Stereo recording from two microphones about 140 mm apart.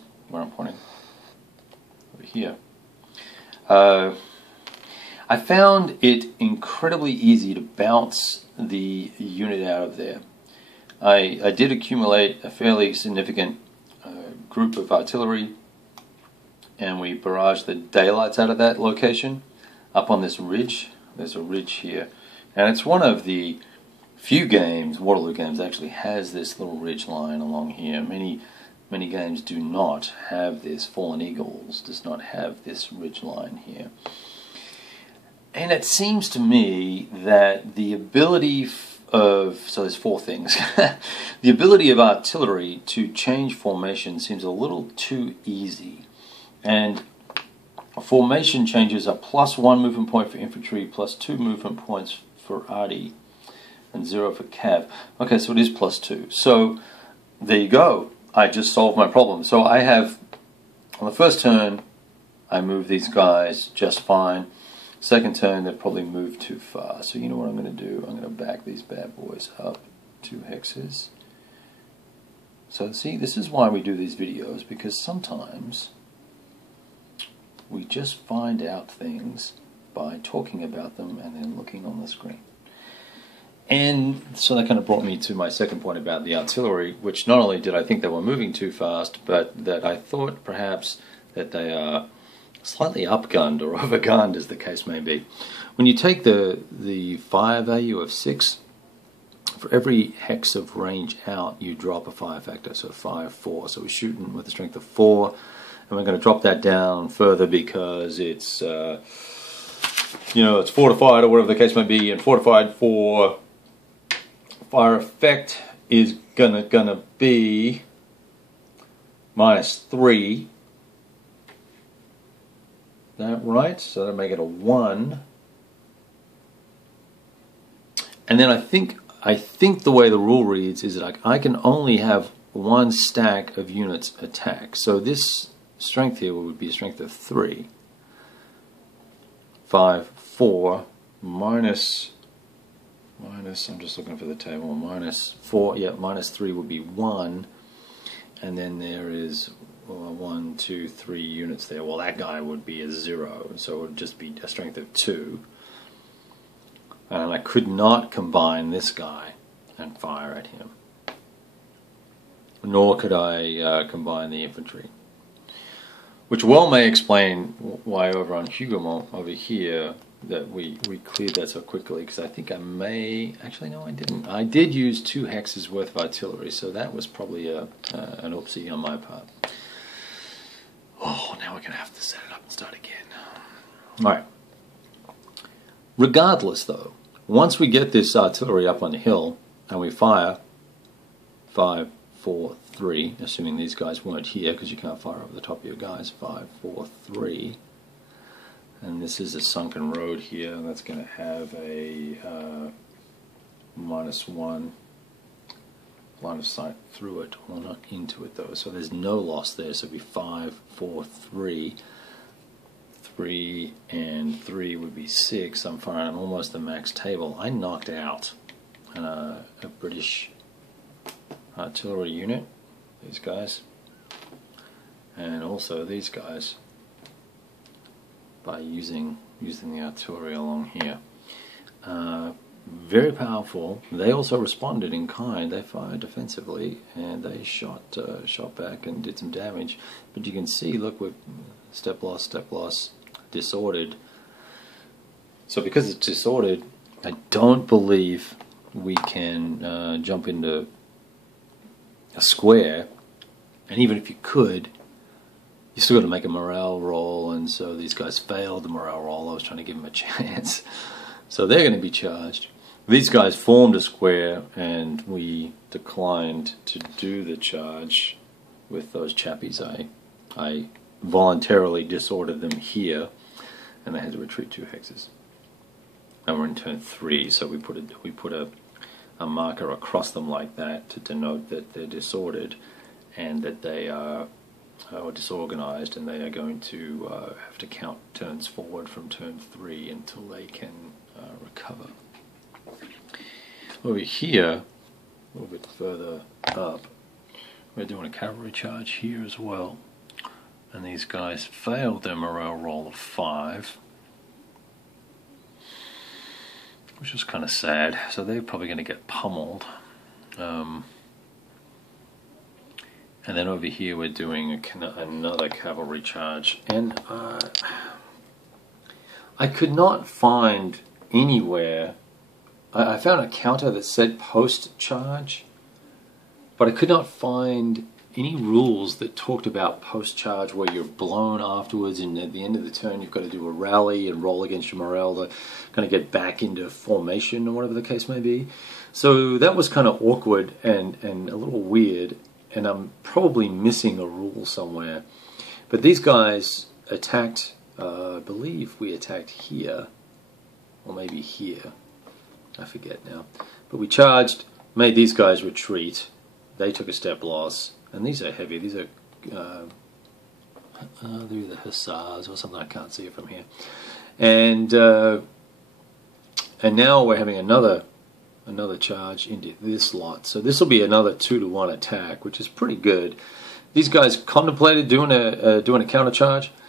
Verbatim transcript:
where I'm pointing, over here. Uh, I found it incredibly easy to bounce the unit out of there. I, I did accumulate a fairly significant uh, group of artillery, and we barraged the daylights out of that location up on this ridge. There's a ridge here, and it's one of the few games, Waterloo games, actually has this little ridge line along here. Many many games do not have this. Fallen Eagles does not have this ridge line here. And it seems to me that the ability of, so there's four things, the ability of artillery to change formation seems a little too easy. And formation changes are plus one movement point for infantry, plus two movement points for arty, and zero for cav. Okay, so it is plus two. So there you go. I just solved my problem. So I have, on the first turn, I move these guys just fine. Second turn, they probably move too far. So you know what I'm going to do? I'm going to back these bad boys up two hexes. So see, this is why we do these videos, because sometimes we just find out things by talking about them and then looking on the screen. And so that kind of brought me to my second point about the artillery, which not only did I think they were moving too fast, but that I thought perhaps that they are slightly upgunned or overgunned, as the case may be. When you take the, the fire value of six, for every hex of range out, you drop a fire factor, so fire four. So we're shooting with a strength of four, and we're going to drop that down further because it's, uh, you know, it's fortified or whatever the case may be, and fortified for fire effect is gonna gonna be minus three. Is that right? So that'll make it a one. And then I think I think the way the rule reads is that I, I can only have one stack of units attack. So this strength here would be a strength of three. Five, four, minus Minus, I'm just looking for the table, minus four, yeah, minus three would be one, and then there is well, one, two, three units there. Well, that guy would be a zero, so it would just be a strength of two. And I could not combine this guy and fire at him. Nor could I uh, combine the infantry. Which well may explain why over on Hougoumont, over here, that we, we cleared that so quickly, because I think I may, actually no I didn't, I did use two hexes worth of artillery, so that was probably a, uh, an oopsie on my part. Oh, now we're going to have to set it up and start again. Alright. Regardless though, once we get this artillery up on the hill, and we fire, five, four, three, assuming these guys weren't here, because you can't fire over the top of your guys, five, four, three, and this is a sunken road here, and that's going to have a uh, minus one line of sight through it, well, not into it though, so there's no loss there, so it'd be five, four, three, three, and three would be six. I'm fine, I'm almost the max table. I knocked out uh, a British artillery unit, these guys, and also these guys, by using, using the artillery along here. Uh, Very powerful. They also responded in kind. They fired defensively and they shot uh, shot back and did some damage. But you can see, look, with step loss, step loss, disordered. So because it's disordered, I don't believe we can uh, jump into a square. And even if you could, you still got to make a morale roll. And so these guys failed the morale roll. I was trying to give them a chance. So they're going to be charged. These guys formed a square and we declined to do the charge with those chappies. I, I voluntarily disordered them here and they had to retreat two hexes. And we're in turn three, so we put a, we put a, a marker across them like that to denote that they're disordered and that they are or disorganized, and they are going to uh, have to count turns forward from turn three until they can uh, recover. Over here, a little bit further up, we're doing a cavalry charge here as well, and these guys failed their morale roll of five, which is kind of sad, so they're probably going to get pummeled. Um, And then over here we're doing a, another cavalry charge, and uh, I could not find anywhere. I, I found a counter that said post charge, but I could not find any rules that talked about post charge where you're blown afterwards and at the end of the turn you've got to do a rally and roll against your morale to kind of get back into formation or whatever the case may be. So that was kind of awkward and, and a little weird. And I'm probably missing a rule somewhere. But these guys attacked, uh, I believe we attacked here, or maybe here, I forget now. But we charged, made these guys retreat, they took a step loss, and these are heavy, these are, uh, uh, they're either hussars or something, I can't see it from here. And, uh, and now we're having another another charge into this lot. So this will be another two to one attack, which is pretty good. These guys contemplated doing a uh, doing a counter charge,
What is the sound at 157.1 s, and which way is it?
Speech, 20° right (ahead or behind).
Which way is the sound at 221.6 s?
10° right (ahead or behind).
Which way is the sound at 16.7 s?
5° right (ahead or behind).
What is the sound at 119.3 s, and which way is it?
Speech, 15° left (ahead or behind).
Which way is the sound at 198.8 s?
20° right (ahead or behind).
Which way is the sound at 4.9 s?
10° right (ahead or behind).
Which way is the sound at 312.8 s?
10° left (ahead or behind).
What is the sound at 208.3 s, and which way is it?
Speech, 5° right (ahead or behind).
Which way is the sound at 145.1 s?
20° right (ahead or behind).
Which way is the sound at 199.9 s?
Centre (ahead or behind).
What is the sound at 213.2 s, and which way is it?
Speech, 20° right (ahead or behind).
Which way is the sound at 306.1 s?
5° left (ahead or behind).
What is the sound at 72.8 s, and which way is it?
Speech, 20° right (ahead or behind).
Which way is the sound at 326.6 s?
5° right (ahead or behind).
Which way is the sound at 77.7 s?
20° right (ahead or behind).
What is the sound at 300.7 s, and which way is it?
Speech, 5° left (ahead or behind).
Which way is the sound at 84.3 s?
40° right (ahead or behind).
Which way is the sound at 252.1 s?
20° right (ahead or behind).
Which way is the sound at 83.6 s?
20° right (ahead or behind).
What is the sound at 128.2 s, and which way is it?
Speech, 10° right (ahead or behind).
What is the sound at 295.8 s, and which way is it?
Speech, 25° left (ahead or behind).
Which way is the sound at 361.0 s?
35° right (ahead or behind).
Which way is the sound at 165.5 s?
25° right (ahead or behind).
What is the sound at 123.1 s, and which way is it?
Speech, 15° left (ahead or behind).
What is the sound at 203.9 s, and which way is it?
Speech, 15° left (ahead or behind).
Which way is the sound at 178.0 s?
20° right (ahead or behind).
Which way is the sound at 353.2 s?
25° right (ahead or behind).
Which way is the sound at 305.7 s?
5° left (ahead or behind).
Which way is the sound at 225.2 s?
10° right (ahead or behind).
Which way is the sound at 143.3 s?
Centre (ahead or behind).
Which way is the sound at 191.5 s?
25° right (ahead or behind).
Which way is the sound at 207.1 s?
20° right (ahead or behind).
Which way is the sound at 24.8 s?
25° right (ahead or behind).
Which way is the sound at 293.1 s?
5° left (ahead or behind).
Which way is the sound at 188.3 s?
25° right (ahead or behind).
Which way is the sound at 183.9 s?
25° right (ahead or behind).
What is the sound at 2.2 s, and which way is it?
Speech, 10° right (ahead or behind).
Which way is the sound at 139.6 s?
20° right (ahead or behind).